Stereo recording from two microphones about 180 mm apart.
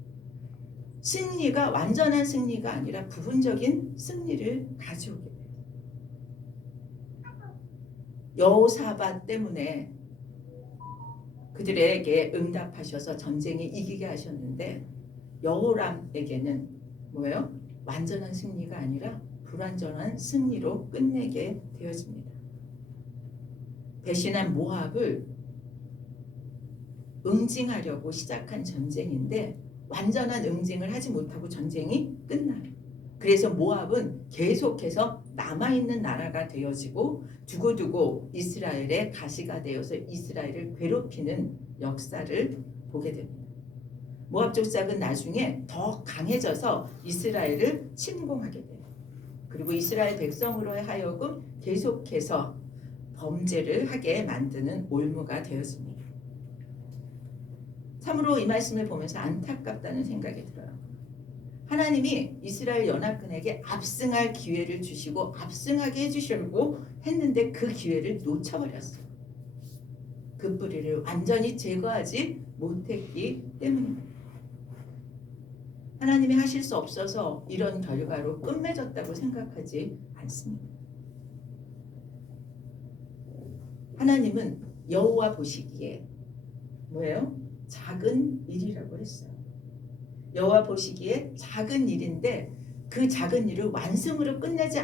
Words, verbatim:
승리가 완전한 승리가 아니라 부분적인 승리를 가져오게 돼요. 여호사밧 때문에 그들에게 응답하셔서 전쟁에 이기게 하셨는데 여호람에게는 뭐예요? 완전한 승리가 아니라 불완전한 승리로 끝내게 되어집니다. 배신한 모압을 응징하려고 시작한 전쟁인데 완전한 응징을 하지 못하고 전쟁이 끝나요. 그래서 모압은 계속해서 남아있는 나라가 되어지고 두고두고 이스라엘의 가시가 되어서 이스라엘을 괴롭히는 역사를 보게 됩니다. 모압 족속은 나중에 더 강해져서 이스라엘을 침공하게 돼요. 그리고 이스라엘 백성으로 하여금 계속해서 범죄를 하게 만드는 올무가 되었습니다. 참으로 이 말씀을 보면서 안타깝다는 생각이 들어요. 하나님이 이스라엘 연합군에게 압승할 기회를 주시고 압승하게 해주시려고 했는데 그 기회를 놓쳐버렸어요. 그 뿌리를 완전히 제거하지 못했기 때문입니다. 하나님이 하실 수 없어서 이런 결과로 끝맺었다고 생각하지 않습니다. 하나님은 여호와 보시기에 뭐예요? 작은 일이라고 했어요. 여호와 보시기에 작은 일인데 그 작은 일을 완성으로 끝내지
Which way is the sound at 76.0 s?
40° left (ahead or behind).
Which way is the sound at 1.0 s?
40° left (ahead or behind).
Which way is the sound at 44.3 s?
40° left (ahead or behind).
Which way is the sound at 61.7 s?
40° left (ahead or behind).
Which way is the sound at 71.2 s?
40° left (ahead or behind).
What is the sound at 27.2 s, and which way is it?
Speech, 40° left (ahead or behind).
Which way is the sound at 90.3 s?
40° left (ahead or behind).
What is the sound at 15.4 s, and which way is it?
A woman's voice, 40° left (ahead or behind).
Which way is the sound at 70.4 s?
40° left (ahead or behind).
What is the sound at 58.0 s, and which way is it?
A woman's voice, 40° left (ahead or behind).